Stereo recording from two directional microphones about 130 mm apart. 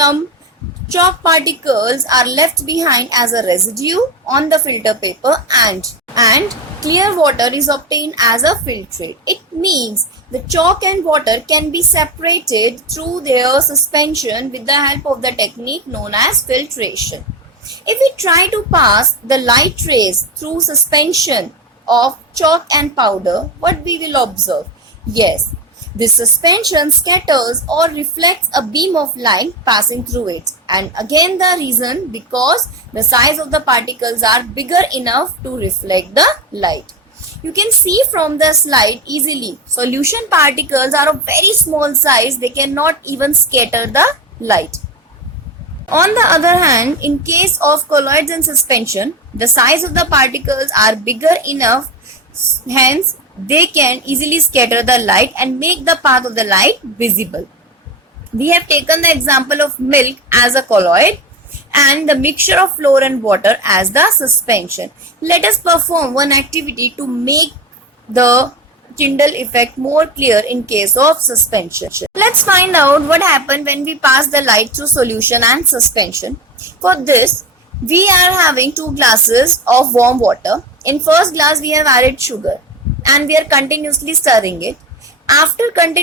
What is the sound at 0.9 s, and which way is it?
A woman's voice, 25° right (ahead or behind).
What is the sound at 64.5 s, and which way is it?
A woman's voice, 20° right (ahead or behind).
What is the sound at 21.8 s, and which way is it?
A woman's voice, 30° right (ahead or behind).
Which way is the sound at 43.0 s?
20° right (ahead or behind).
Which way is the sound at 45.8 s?
20° right (ahead or behind).